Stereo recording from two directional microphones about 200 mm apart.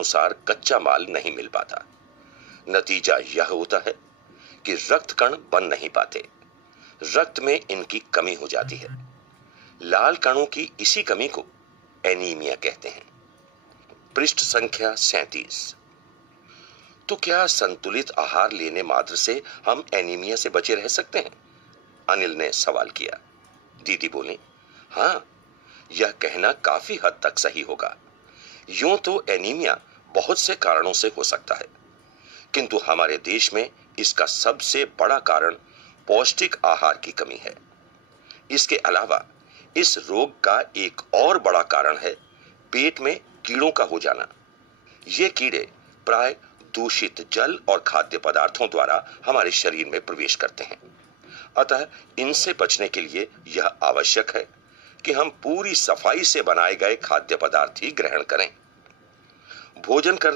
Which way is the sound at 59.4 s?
45° right (ahead or behind).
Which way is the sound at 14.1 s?
45° right (ahead or behind).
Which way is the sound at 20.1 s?
45° right (ahead or behind).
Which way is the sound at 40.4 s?
45° right (ahead or behind).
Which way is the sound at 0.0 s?
45° right (ahead or behind).